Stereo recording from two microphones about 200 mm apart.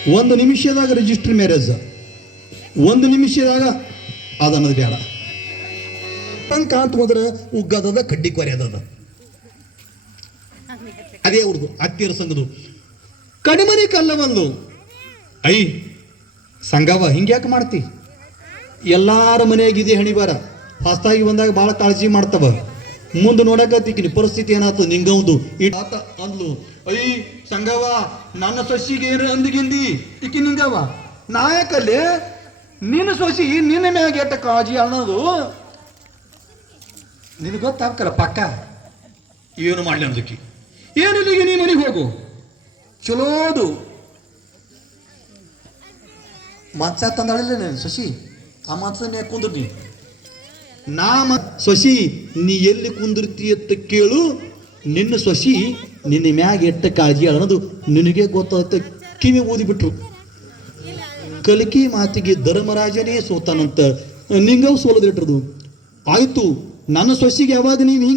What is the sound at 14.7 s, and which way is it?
Cat, 60° left (ahead or behind).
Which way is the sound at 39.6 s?
35° right (ahead or behind).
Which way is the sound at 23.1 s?
40° left (ahead or behind).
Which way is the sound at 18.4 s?
55° left (ahead or behind).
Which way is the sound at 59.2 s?
40° left (ahead or behind).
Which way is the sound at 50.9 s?
35° left (ahead or behind).